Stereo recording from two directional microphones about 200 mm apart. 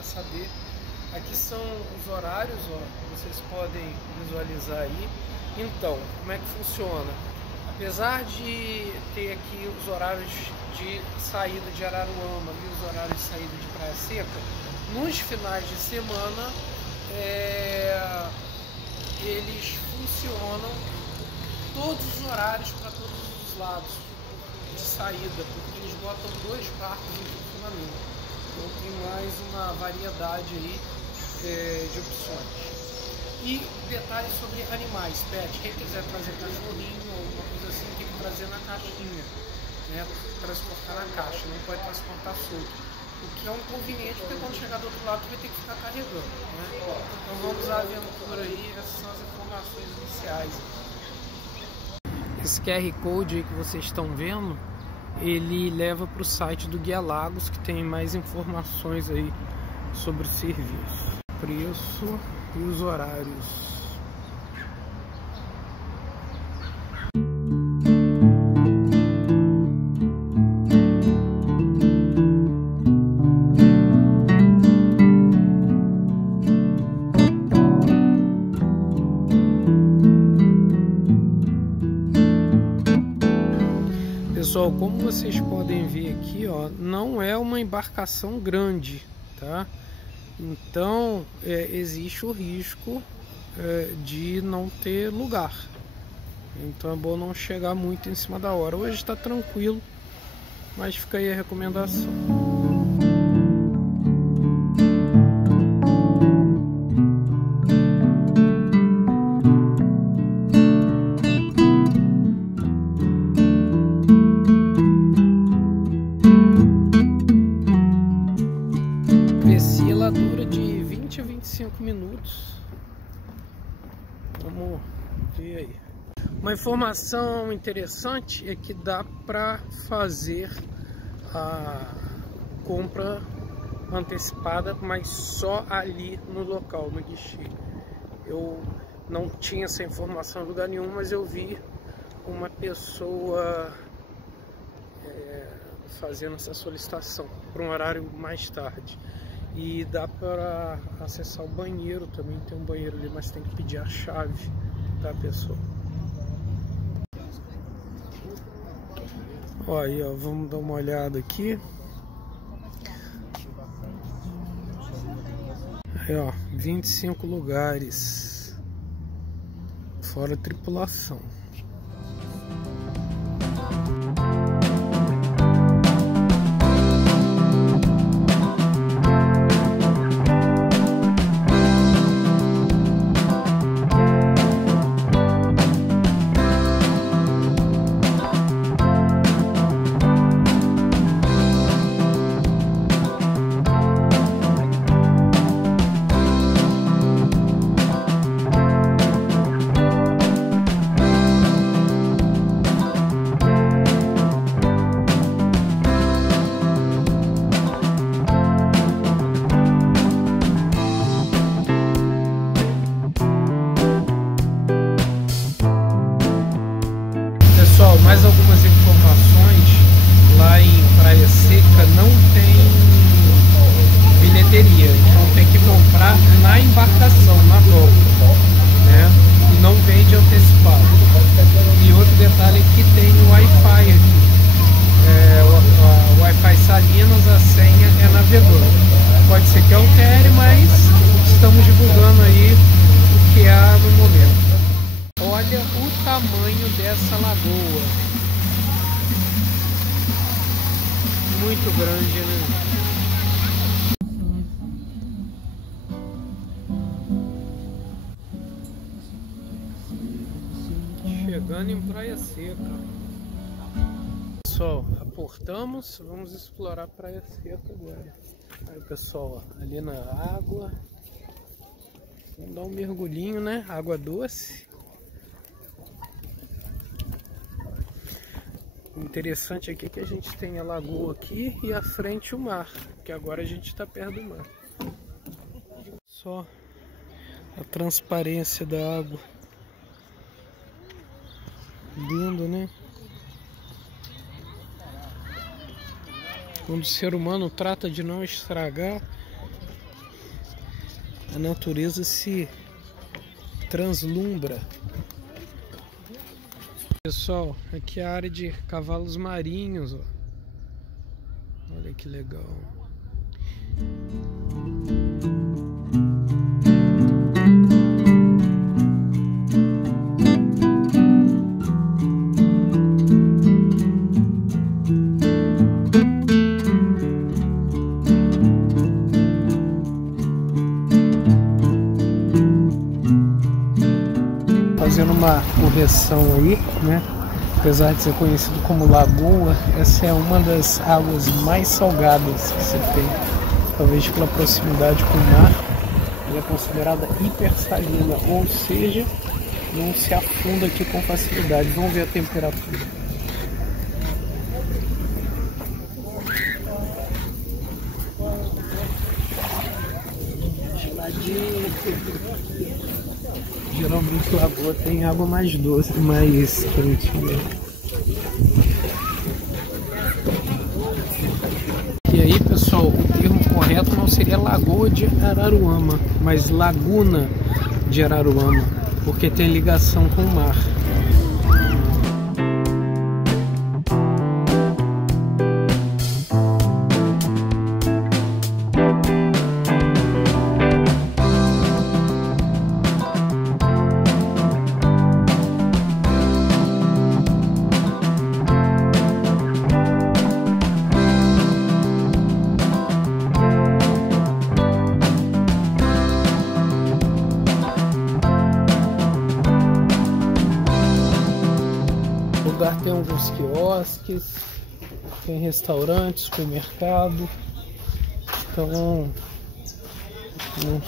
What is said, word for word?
saber. Aqui são os horários, ó, vocês podem visualizar aí. Então, como é que funciona? Apesar de ter aqui os horários de saída de Araruama e os horários de saída de Praia Seca, nos finais de semana é, eles funcionam todos os horários para todos os lados de saída, porque eles botam dois barcos em funcionamento. Então tem mais uma variedade aí é, de opções. E detalhes sobre animais, pet. Quem quiser trazer cachorrinho ou alguma coisa assim, tem que trazer na caixinha, né? Transportar na caixa, não pode transportar solto. O que é um inconveniente, porque quando chegar do outro lado, tu vai ter que ficar carregando, né? Então vamos à aventura aí, essas são as informações iniciais. Esse Q R Code aí que vocês estão vendo, ele leva para o site do Guia Lagos, que tem mais informações aí sobre o serviço. Preço e os horários. Pessoal, como vocês podem ver aqui, ó, não é uma embarcação grande, tá? Então é, existe o risco é, de não ter lugar. Então é bom não chegar muito em cima da hora. Hoje está tranquilo, mas fica aí a recomendação. Ela dura de vinte a vinte e cinco minutos. Vamos ver aí. Uma informação interessante é que dá para fazer a compra antecipada, mas só ali no local, no guichê. Eu não tinha essa informação em lugar nenhum, mas eu vi uma pessoa é, fazendo essa solicitação para um horário mais tarde. E dá para acessar o banheiro também, tem um banheiro ali, mas tem que pedir a chave da pessoa. Ó, aí, ó, vamos dar uma olhada aqui. Aí, ó, vinte e cinco lugares, fora tripulação. Pessoal, mais algumas informações. Lá em Praia Seca não tem bilheteria, então tem que comprar na embarcação, na volta, né? E não vende antecipado. E outro detalhe é que tem o Wi-Fi aqui. É, o, o Wi-Fi Salinas, a senha é navegando. Pode ser que altere, mas estamos divulgando aí o que há no momento. Olha o tamanho dessa lagoa. Muito grande, né? Chegando em Praia Seca. Pessoal, aportamos, vamos explorar Praia Seca agora. Aí pessoal, ali na água, vamos dar um mergulhinho, né? Água doce. O interessante aqui é que a gente tem a lagoa aqui e à frente o mar, que agora a gente está perto do mar. Só a transparência da água. Lindo, né? Quando o ser humano trata de não estragar, a natureza se translumbra. Pessoal, aqui é a área de cavalos marinhos, ó. Olha que legal. Fazendo uma correção aí, né? Apesar de ser conhecido como lagoa, essa é uma das águas mais salgadas que você tem. Talvez pela proximidade com o mar, ela é considerada hipersalina, ou seja, não se afunda aqui com facilidade. Vamos ver a temperatura. Geladinho. Geralmente lagoa tem água mais doce, mais quente mesmo. E aí pessoal, o termo correto não seria Lagoa de Araruama, mas Laguna de Araruama, porque tem ligação com o mar. Tem alguns quiosques, tem restaurantes, supermercado, então não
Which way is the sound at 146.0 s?
20° left (ahead or behind).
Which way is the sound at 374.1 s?
5° left (ahead or behind).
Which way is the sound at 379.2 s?
5° left (ahead or behind).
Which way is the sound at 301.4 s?
5° left (ahead or behind).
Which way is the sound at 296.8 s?
Centre (ahead or behind).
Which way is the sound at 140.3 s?
15° left (ahead or behind).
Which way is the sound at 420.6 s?
Centre (ahead or behind).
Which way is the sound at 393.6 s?
Centre (ahead or behind).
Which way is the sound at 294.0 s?
55° left (ahead or behind).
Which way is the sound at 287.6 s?
5° right (ahead or behind).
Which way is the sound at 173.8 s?
Centre (ahead or behind).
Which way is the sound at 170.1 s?
15° left (ahead or behind).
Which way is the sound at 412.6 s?
20° right (ahead or behind).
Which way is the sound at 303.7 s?
10° left (ahead or behind).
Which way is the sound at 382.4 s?
Centre (ahead or behind).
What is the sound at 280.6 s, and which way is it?
Speech, 15° left (ahead or behind).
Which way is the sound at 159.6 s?
10° left (ahead or behind).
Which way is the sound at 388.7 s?
Centre (ahead or behind).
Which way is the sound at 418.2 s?
15° right (ahead or behind).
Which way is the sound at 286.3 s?
Centre (ahead or behind).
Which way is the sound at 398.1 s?
Centre (ahead or behind).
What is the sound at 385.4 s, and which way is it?
Music, centre (ahead or behind).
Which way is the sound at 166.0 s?
5° left (ahead or behind).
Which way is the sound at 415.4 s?
25° right (ahead or behind).